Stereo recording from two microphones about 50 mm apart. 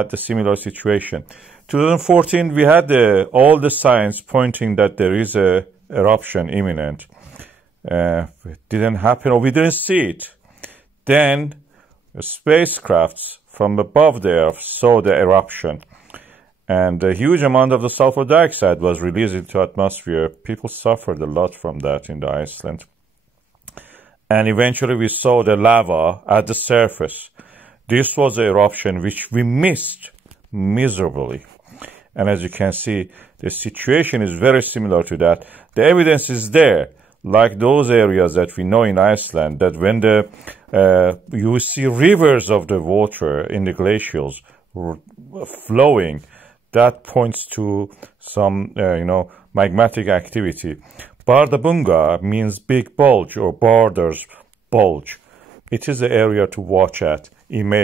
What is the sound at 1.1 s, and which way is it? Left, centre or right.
Speech, centre.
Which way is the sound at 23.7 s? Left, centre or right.
Right.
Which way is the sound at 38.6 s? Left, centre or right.
Centre.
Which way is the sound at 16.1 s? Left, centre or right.
Right.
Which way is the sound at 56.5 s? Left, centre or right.
Right.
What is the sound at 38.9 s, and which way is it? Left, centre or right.
Speech, right.